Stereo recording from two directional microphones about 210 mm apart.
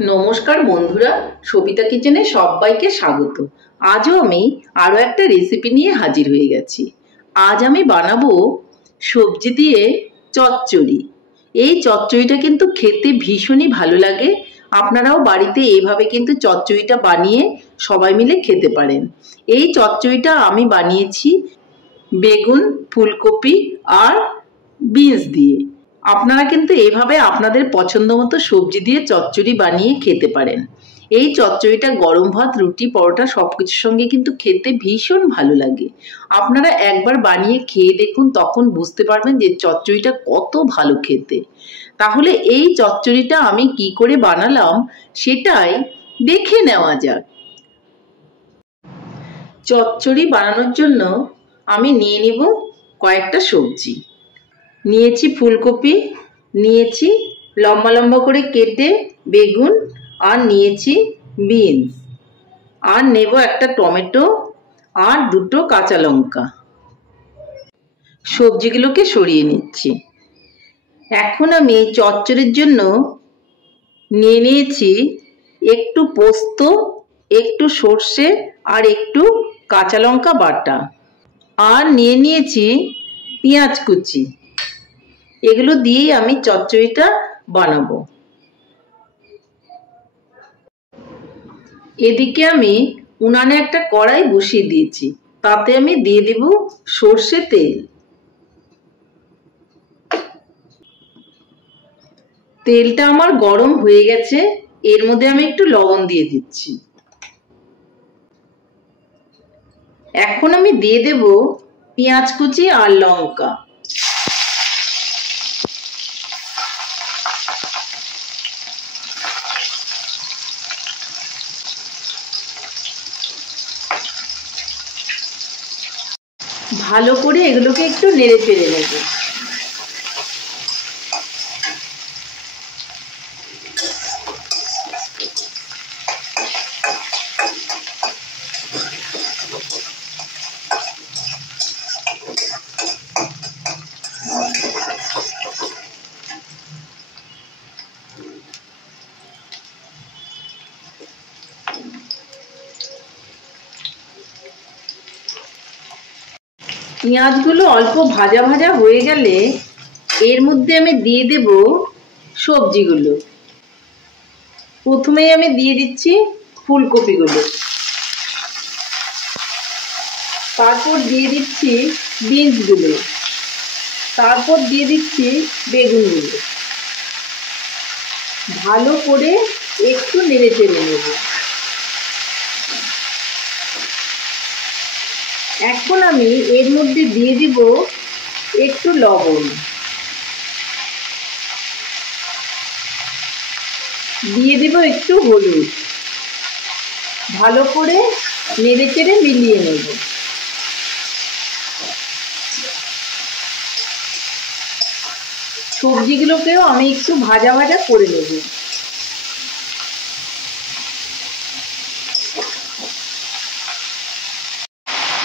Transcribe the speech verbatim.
নমস্কার বন্ধুরা, সবিতা কিচেনে সবাইকে স্বাগত। আজও আমি আরও একটা রেসিপি নিয়ে হাজির হয়ে গেছি। আজ আমি বানাবো সবজি দিয়ে চচ্চড়ি। এই চচ্চড়িটা কিন্তু খেতে ভীষণই ভালো লাগে। আপনারাও বাড়িতে এইভাবে কিন্তু চচ্চড়িটা বানিয়ে সবাই মিলে খেতে পারেন। এই চচ্চড়িটা আমি বানিয়েছি বেগুন, ফুলকপি আর বিনস দিয়ে। আপনারা কিন্তু এইভাবে আপনাদের পছন্দ মতো সবজি দিয়ে চচ্চড়ি বানিয়ে খেতে পারেন। এই চচ্চড়িটা গরম ভাত, রুটি, পরোটা সব কিছুর সঙ্গে কিন্তু খেতে ভীষণ ভালো লাগে। আপনারা একবার বানিয়ে খেয়ে দেখুন, তখন বুঝতে পারবেন যে চচ্চড়িটা কত ভালো খেতে। তাহলে এই চচ্চড়িটা আমি কি করে বানালাম সেটাই দেখে নেওয়া যাক। চচ্চড়ি বানানোর জন্য আমি নিয়ে নিব কয়েকটা সবজি। নিয়েছি ফুলকপি, নিয়েছি লম্বা লম্বা করে কেটে বেগুন, আর নিয়েছি বিনস, আর নেব একটা টমেটো আর দুটো কাঁচা লঙ্কা। সবজিগুলোকে সরিয়ে নিচ্ছি। এখন আমি এই চচ্চড়ির জন্য নিয়ে নিয়েছি একটু পোস্ত, একটু সর্ষে আর একটু কাঁচা লঙ্কা বাটা, আর নিয়ে নিয়েছি পেঁয়াজ কুচি। এগুলো দিয়েই আমি চচ্চড়িটা বানাবো। এদিকে আমি উনানে একটা কড়াই বসিয়ে দিয়েছি, তাতে আমি দিয়ে দিব সর্ষে তেল। তেলটা আমার গরম হয়ে গেছে, এর মধ্যে আমি একটু লবণ দিয়ে দিচ্ছি। এখন আমি দিয়ে দেব পেঁয়াজ কুচি আর লঙ্কা। ভালো করে এগুলোকে একটু নেড়ে চেড়ে নেব। পেঁয়াজগুলো অল্প ভাজা ভাজা হয়ে গেলে এর মধ্যে আমি দিয়ে দেব সবজিগুলো। প্রথমেই আমি দিয়ে দিচ্ছি ফুলকপিগুলো, তারপর দিয়ে দিচ্ছি বিনসগুলো, তারপর দিয়ে দিচ্ছি বেগুনগুলো। ভালো করে একটু নেড়ে চেড়ে নেব। এখন আমি এর মধ্যে দিয়ে দিব একটু লবণ, দিয়ে দিব একটু হলুদ। ভালো করে নেড়ে চেড়ে মিলিয়ে নেব। সবজিগুলোকেও আমি একটু ভাজা ভাজা করে নেব।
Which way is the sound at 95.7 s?
55° left (ahead or behind).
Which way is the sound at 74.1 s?
45° left (ahead or behind).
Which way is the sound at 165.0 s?
50° left (ahead or behind).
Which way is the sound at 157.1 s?
55° left (ahead or behind).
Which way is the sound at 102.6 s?
45° left (ahead or behind).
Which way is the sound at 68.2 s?
50° left (ahead or behind).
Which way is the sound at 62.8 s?
50° left (ahead or behind).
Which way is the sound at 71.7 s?
50° left (ahead or behind).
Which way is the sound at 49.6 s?
45° left (ahead or behind).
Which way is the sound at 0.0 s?
55° left (ahead or behind).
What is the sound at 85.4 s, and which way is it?
A woman's voice, 45° left (ahead or behind).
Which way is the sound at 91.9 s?
55° left (ahead or behind).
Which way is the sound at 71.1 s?
50° left (ahead or behind).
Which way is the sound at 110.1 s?
45° left (ahead or behind).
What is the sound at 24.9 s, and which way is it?
A woman's voice, 55° left (ahead or behind).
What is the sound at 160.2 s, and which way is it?
A woman's voice, 50° left (ahead or behind).